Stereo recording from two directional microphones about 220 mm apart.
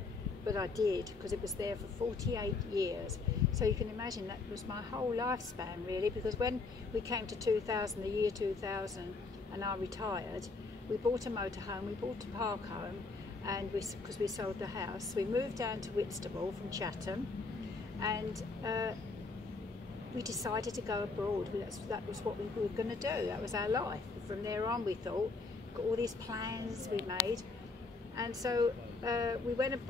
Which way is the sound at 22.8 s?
15° right (ahead or behind).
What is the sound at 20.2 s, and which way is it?
Speech, 15° right (ahead or behind).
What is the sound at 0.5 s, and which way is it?
Speech, 15° right (ahead or behind).